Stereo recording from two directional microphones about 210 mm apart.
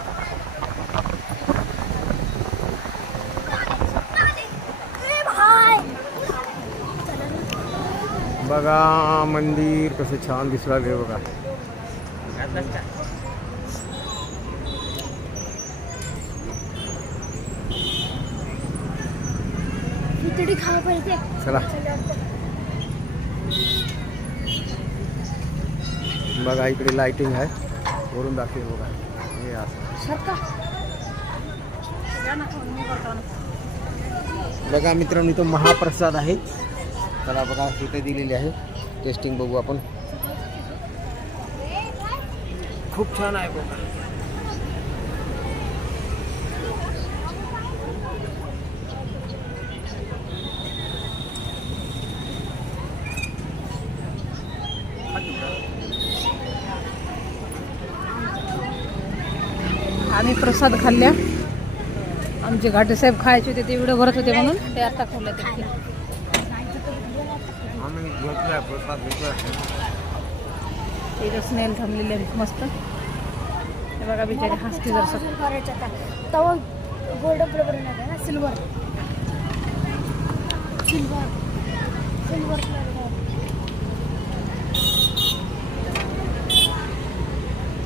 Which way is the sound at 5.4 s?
15° right (ahead or behind).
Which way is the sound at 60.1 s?
15° left (ahead or behind).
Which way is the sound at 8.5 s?
10° left (ahead or behind).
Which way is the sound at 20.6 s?
55° right (ahead or behind).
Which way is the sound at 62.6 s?
15° left (ahead or behind).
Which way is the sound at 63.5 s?
5° left (ahead or behind).